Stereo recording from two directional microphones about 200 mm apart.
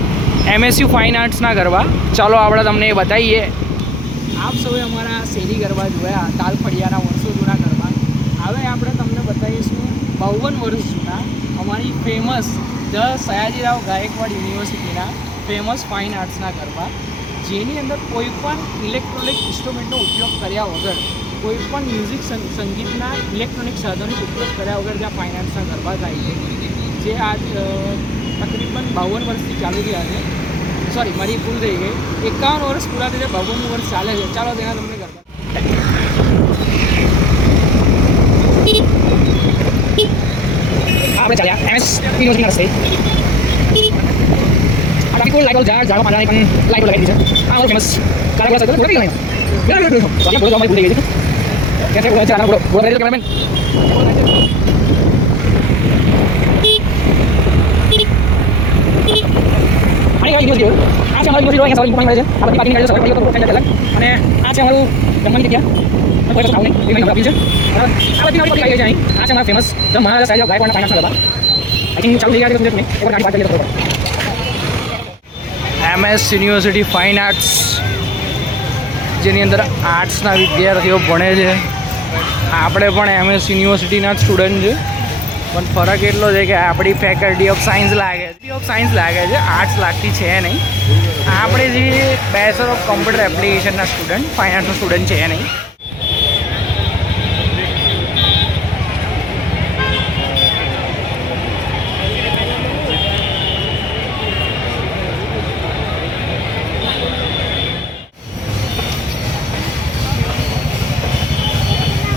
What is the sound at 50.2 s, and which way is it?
A man's voice, 35° left (ahead or behind).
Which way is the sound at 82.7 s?
10° right (ahead or behind).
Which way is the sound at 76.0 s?
20° right (ahead or behind).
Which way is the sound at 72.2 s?
65° left (ahead or behind).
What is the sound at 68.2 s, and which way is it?
Speech, 55° left (ahead or behind).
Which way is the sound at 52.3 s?
20° left (ahead or behind).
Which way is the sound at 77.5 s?
30° right (ahead or behind).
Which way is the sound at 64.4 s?
35° left (ahead or behind).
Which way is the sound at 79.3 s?
20° right (ahead or behind).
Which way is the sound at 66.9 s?
55° left (ahead or behind).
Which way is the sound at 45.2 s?
45° left (ahead or behind).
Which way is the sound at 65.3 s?
40° left (ahead or behind).